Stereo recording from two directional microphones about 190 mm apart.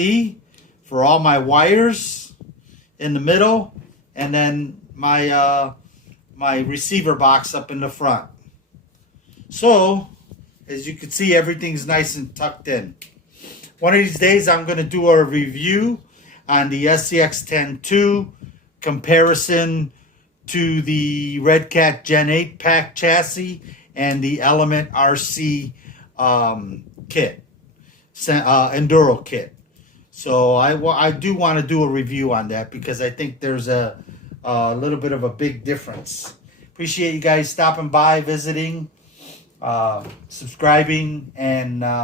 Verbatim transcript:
for all my wires in the middle, and then my uh, my receiver box up in the front. So, as you can see, everything's nice and tucked in. One of these days, I'm going to do a review on the S C X ten two comparison to the Redcat Gen eight pack chassis and the Element R C um, kit, uh, Enduro kit. So I, I do want to do a review on that because I think there's a, a little bit of a big difference. Appreciate you guys stopping by, visiting, uh, subscribing, and uh,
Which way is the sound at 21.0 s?
45° left (ahead or behind).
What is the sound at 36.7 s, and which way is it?
Speech, 40° left (ahead or behind).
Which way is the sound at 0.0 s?
40° left (ahead or behind).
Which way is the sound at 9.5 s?
45° left (ahead or behind).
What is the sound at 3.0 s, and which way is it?
Speech, 40° left (ahead or behind).